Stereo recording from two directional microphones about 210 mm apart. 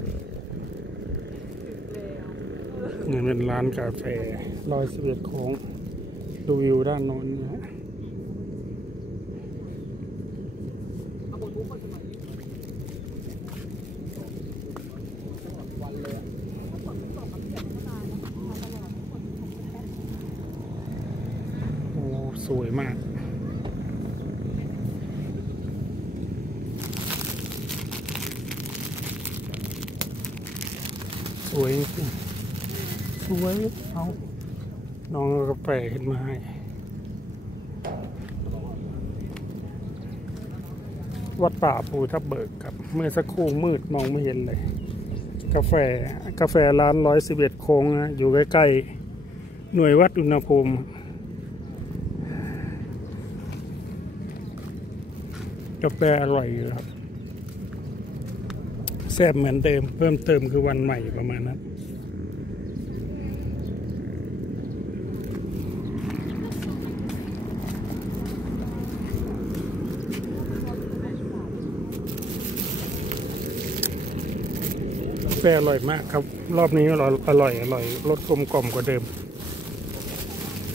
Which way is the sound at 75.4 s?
20° right (ahead or behind).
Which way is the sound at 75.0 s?
35° right (ahead or behind).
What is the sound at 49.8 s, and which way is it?
Speech, 40° left (ahead or behind).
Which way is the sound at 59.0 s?
25° left (ahead or behind).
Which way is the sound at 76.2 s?
10° right (ahead or behind).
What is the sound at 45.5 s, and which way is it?
Speech, 25° left (ahead or behind).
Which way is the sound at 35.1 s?
10° left (ahead or behind).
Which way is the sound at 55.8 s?
30° left (ahead or behind).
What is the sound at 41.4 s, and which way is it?
Speech, 15° left (ahead or behind).